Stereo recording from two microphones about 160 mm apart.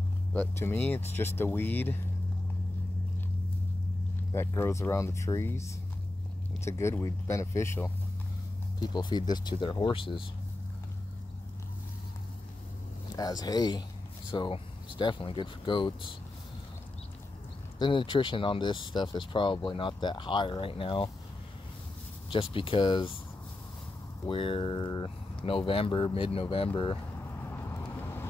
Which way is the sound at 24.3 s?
35° left (ahead or behind).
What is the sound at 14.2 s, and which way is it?
Speech, 30° left (ahead or behind).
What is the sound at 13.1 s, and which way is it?
Speech, 25° left (ahead or behind).